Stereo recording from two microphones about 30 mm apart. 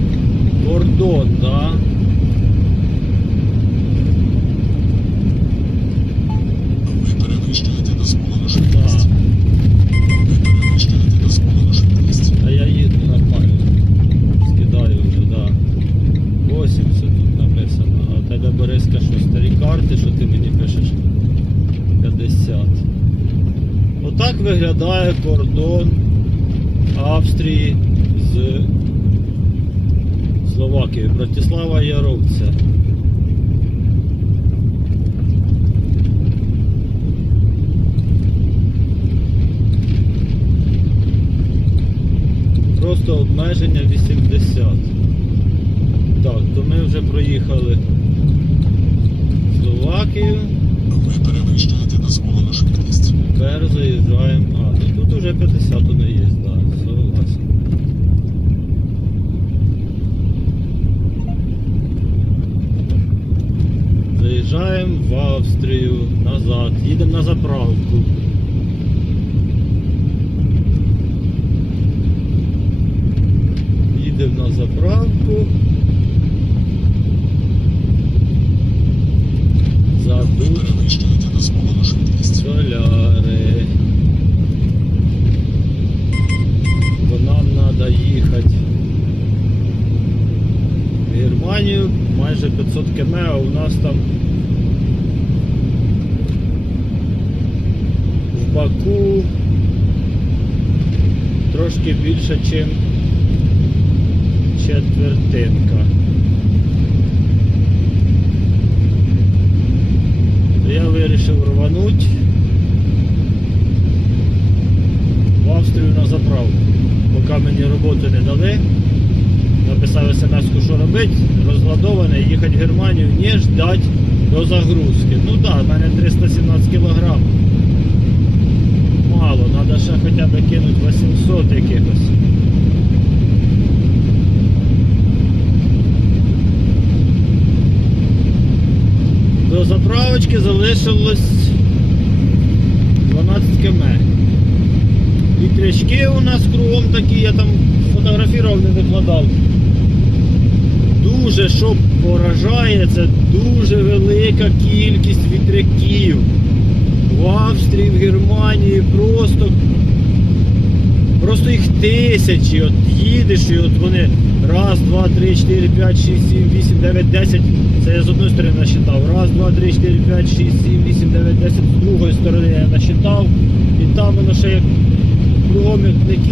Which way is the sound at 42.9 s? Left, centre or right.
Left.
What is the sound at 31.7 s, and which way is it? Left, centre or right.
Speech, left.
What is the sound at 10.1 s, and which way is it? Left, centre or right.
Music, left.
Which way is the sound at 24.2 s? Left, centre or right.
Left.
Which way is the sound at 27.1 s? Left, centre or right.
Left.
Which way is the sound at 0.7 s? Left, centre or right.
Left.